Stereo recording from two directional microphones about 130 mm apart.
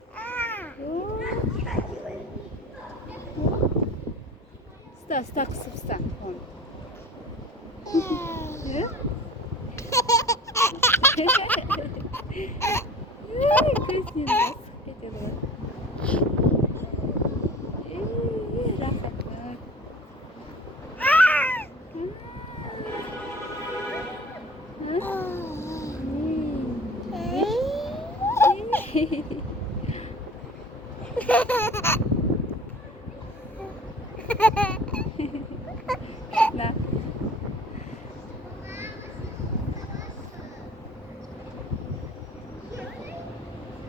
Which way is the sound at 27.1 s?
Centre (ahead or behind).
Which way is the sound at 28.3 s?
20° left (ahead or behind).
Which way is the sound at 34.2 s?
10° left (ahead or behind).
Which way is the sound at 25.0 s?
15° left (ahead or behind).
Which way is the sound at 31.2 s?
10° left (ahead or behind).